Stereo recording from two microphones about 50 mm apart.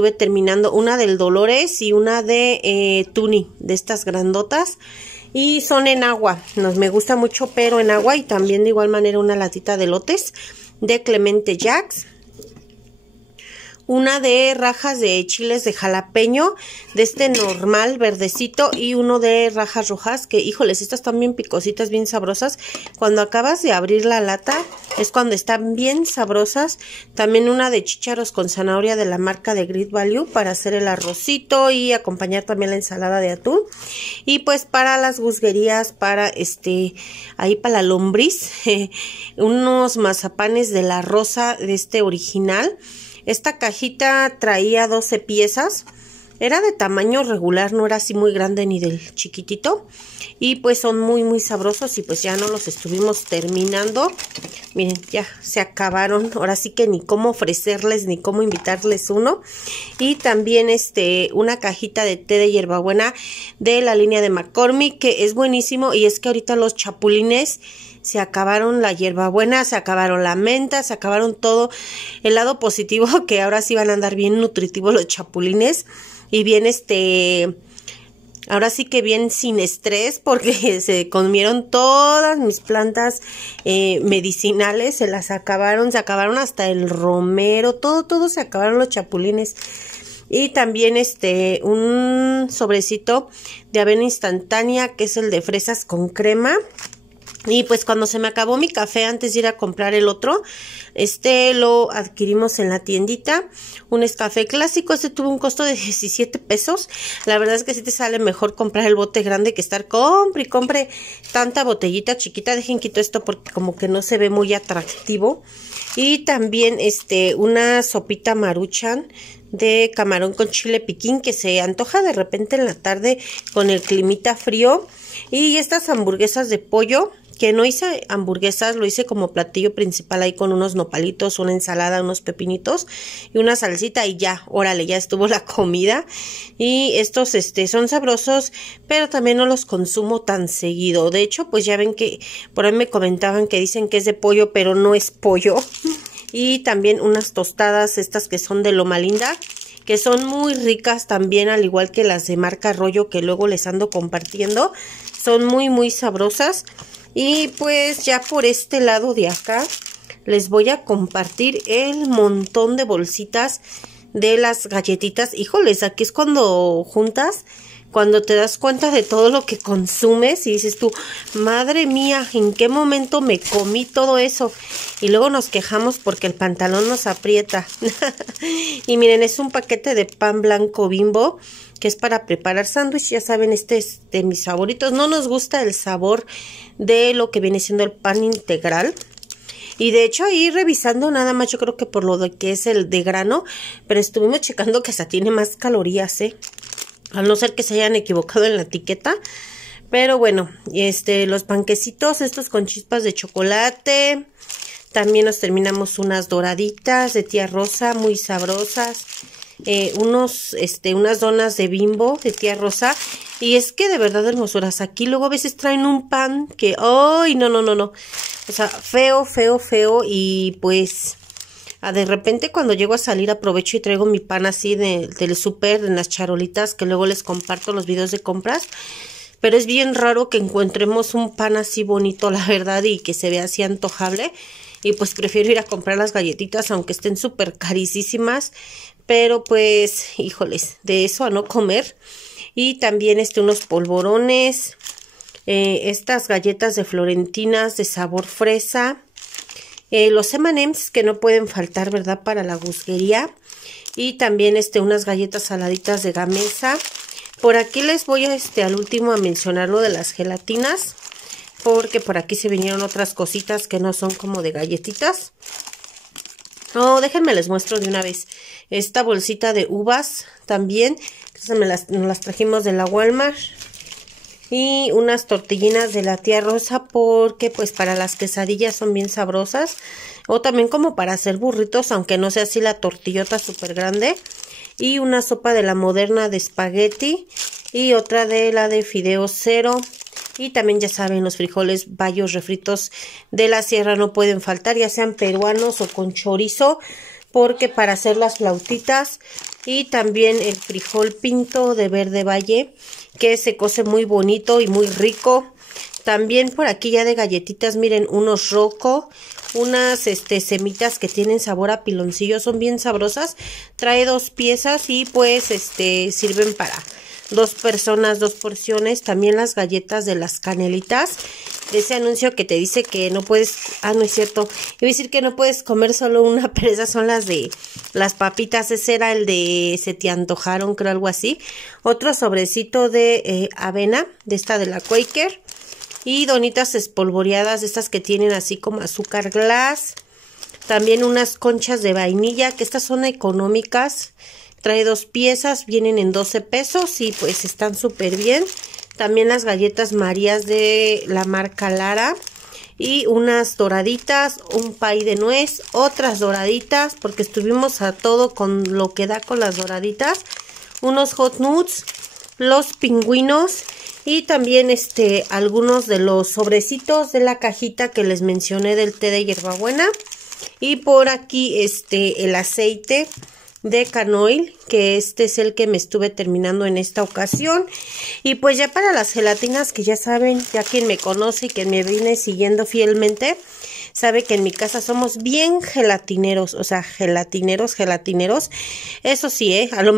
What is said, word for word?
Estuve terminando una del Dolores y una de eh, Tuni, de estas grandotas. Y son en agua, nos me gusta mucho, pero en agua. Y también de igual manera una latita de lotes de Clemente Jax. Una de rajas de chiles de jalapeño, de este normal verdecito, y uno de rajas rojas, que híjoles, estas están bien picositas, bien sabrosas. Cuando acabas de abrir la lata es cuando están bien sabrosas. También una de chícharos con zanahoria de la marca de Great Value para hacer el arrocito y acompañar también la ensalada de atún. Y pues para las gusguerías, para este, ahí para la lombriz, unos mazapanes de la Rosa, de este original. Esta cajita traía doce piezas, era de tamaño regular, no era así muy grande ni del chiquitito. Y pues son muy muy sabrosos y pues ya no los estuvimos terminando. Miren, ya se acabaron, ahora sí que ni cómo ofrecerles ni cómo invitarles uno. Y también este una cajita de té de hierbabuena de la línea de McCormick, que es buenísimo. Y es que ahorita los chapulines se acabaron, la hierbabuena, se acabaron la menta, se acabaron todo. El lado positivo que ahora sí van a andar bien nutritivos los chapulines y bien este, ahora sí que bien sin estrés, porque se comieron todas mis plantas eh, medicinales, se las acabaron, se acabaron hasta el romero, todo, todo se acabaron los chapulines. Y también este un sobrecito de avena instantánea, que es el de fresas con crema. Y pues cuando se me acabó mi café antes de ir a comprar el otro, este lo adquirimos en la tiendita. Un Nescafé clásico, este tuvo un costo de diecisiete pesos. La verdad es que sí te sale mejor comprar el bote grande que estar compre y compre tanta botellita chiquita. Dejen quito esto porque como que no se ve muy atractivo. Y también este una sopita Maruchan de camarón con chile piquín, que se antoja de repente en la tarde con el climita frío. Y estas hamburguesas de pollo, que no hice hamburguesas, lo hice como platillo principal ahí con unos nopalitos, una ensalada, unos pepinitos y una salsita y ya, órale, ya estuvo la comida. Y estos este son sabrosos, pero también no los consumo tan seguido. De hecho, pues ya ven que por ahí me comentaban que dicen que es de pollo, pero no es pollo. Y también unas tostadas, estas que son de Loma Linda, que son muy ricas también, al igual que las de marca Rollo, que luego les ando compartiendo. Son muy muy sabrosas. Y pues ya por este lado de acá les voy a compartir el montón de bolsitas de las galletitas. Híjoles, aquí es cuando juntas, cuando te das cuenta de todo lo que consumes y dices tú, madre mía, ¿en qué momento me comí todo eso? Y luego nos quejamos porque el pantalón nos aprieta. Y miren, es un paquete de pan blanco Bimbo, que es para preparar sándwich. Ya saben, este es de mis favoritos. No nos gusta el sabor de lo que viene siendo el pan integral. Y de hecho ahí revisando nada más, yo creo que por lo de que es el de grano, pero estuvimos checando que hasta tiene más calorías, ¿eh? Al no ser que se hayan equivocado en la etiqueta. Pero bueno, este los panquecitos estos con chispas de chocolate. También nos terminamos unas doraditas de tía Rosa, muy sabrosas. eh, unos, este, unas donas de Bimbo, de tía Rosa. Y es que de verdad, hermosuras, aquí luego a veces traen un pan que, ¡ay! no, no, no, no. O sea, feo, feo, feo. Y pues, de repente cuando llego a salir aprovecho y traigo mi pan así de, del súper, en las charolitas, que luego les comparto los videos de compras. Pero es bien raro que encontremos un pan así bonito, la verdad, y que se vea así antojable. Y pues prefiero ir a comprar las galletitas, aunque estén súper carísimas. Pero pues, híjoles, de eso a no comer. Y también este, unos polvorones. Eh, estas galletas de Florentinas de sabor fresa. Eh, los eme and eme's que no pueden faltar, ¿verdad? Para la gusguería. Y también este, unas galletas saladitas de Gamesa. Por aquí les voy a, este, al último a mencionar lo de las gelatinas, porque por aquí se vinieron otras cositas que no son como de galletitas. No, déjenme les muestro de una vez. Esta bolsita de uvas también, entonces me las, nos las trajimos de la Walmart. Y unas tortillinas de la tía Rosa, porque pues para las quesadillas son bien sabrosas. O también como para hacer burritos, aunque no sea así la tortillota súper grande. Y una sopa de la Moderna de espagueti. Y otra de la de fideo cero. Y también ya saben, los frijoles bayos refritos de la sierra no pueden faltar, ya sean peruanos o con chorizo, porque para hacer las flautitas. Y también el frijol pinto de Verde Valle, que se cose muy bonito y muy rico. También por aquí ya de galletitas, miren, unos Rocco, unas este, semitas que tienen sabor a piloncillo, son bien sabrosas. Trae dos piezas y pues este sirven para dos personas, dos porciones. También las galletas de las canelitas, ese anuncio que te dice que no puedes, ah no es cierto, iba a decir que no puedes comer solo una, pero esas son las de las papitas. Ese era el de se te antojaron, creo, algo así. Otro sobrecito de eh, avena, de esta de la Quaker. Y donitas espolvoreadas, estas que tienen así como azúcar glass. También unas conchas de vainilla, que estas son económicas. Trae dos piezas, vienen en doce pesos y pues están súper bien. También las galletas Marías de la marca Lara. Y unas doraditas, un pay de nuez, otras doraditas, porque estuvimos a todo con lo que da con las doraditas. Unos hot nuts, los pingüinos. Y también este algunos de los sobrecitos de la cajita que les mencioné del té de hierbabuena. Y por aquí este el aceite de canoil, que este es el que me estuve terminando en esta ocasión. Y pues ya para las gelatinas, que ya saben, ya quien me conoce y quien me viene siguiendo fielmente, sabe que en mi casa somos bien gelatineros, o sea, gelatineros, gelatineros. Eso sí, ¿eh? A lo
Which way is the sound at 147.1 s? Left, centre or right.
Left.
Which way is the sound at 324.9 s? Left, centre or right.
Right.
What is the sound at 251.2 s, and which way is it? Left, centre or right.
Speech, centre.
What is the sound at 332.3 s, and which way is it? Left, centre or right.
Speech, left.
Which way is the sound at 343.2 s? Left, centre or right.
Right.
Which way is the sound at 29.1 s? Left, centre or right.
Left.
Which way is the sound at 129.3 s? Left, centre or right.
Centre.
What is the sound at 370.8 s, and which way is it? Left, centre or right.
A woman's voice, right.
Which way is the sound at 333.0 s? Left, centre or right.
Left.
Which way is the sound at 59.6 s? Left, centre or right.
Centre.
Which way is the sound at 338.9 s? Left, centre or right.
Centre.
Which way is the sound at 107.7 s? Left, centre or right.
Centre.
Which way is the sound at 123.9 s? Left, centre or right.
Left.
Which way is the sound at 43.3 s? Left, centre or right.
Centre.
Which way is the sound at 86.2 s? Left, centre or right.
Right.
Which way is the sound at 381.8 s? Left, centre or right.
Left.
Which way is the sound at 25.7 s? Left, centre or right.
Left.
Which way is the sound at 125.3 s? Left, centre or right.
Left.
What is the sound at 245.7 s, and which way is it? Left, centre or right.
Speech, centre.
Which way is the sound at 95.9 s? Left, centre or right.
Left.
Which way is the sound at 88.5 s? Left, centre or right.
Left.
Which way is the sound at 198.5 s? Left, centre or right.
Centre.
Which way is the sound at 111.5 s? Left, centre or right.
Centre.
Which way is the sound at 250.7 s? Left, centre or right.
Centre.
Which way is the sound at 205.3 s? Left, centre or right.
Left.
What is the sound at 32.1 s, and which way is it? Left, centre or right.
Speech, left.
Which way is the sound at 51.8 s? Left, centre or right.
Left.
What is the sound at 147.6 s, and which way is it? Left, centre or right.
Speech, centre.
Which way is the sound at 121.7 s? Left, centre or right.
Centre.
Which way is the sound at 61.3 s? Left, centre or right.
Centre.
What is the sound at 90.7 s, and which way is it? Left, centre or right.
A woman's voice, centre.